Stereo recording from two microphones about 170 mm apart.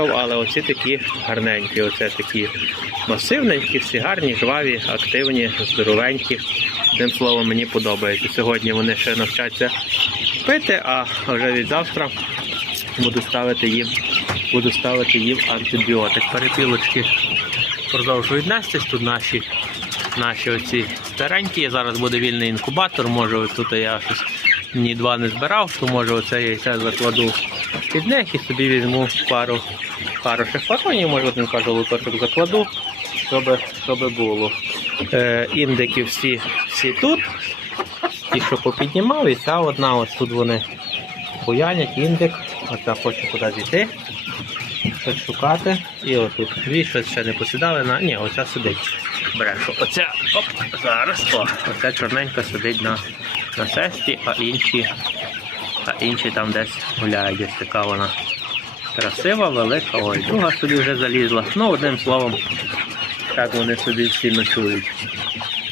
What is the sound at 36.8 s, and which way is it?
Speech, 20° right (ahead or behind).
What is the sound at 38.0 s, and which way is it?
Chicken, 5° right (ahead or behind).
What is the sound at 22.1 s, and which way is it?
Speech, 5° right (ahead or behind).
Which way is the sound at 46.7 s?
Centre (ahead or behind).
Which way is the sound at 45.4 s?
10° left (ahead or behind).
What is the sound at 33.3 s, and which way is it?
Speech, 10° left (ahead or behind).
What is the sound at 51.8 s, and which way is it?
Speech, 5° left (ahead or behind).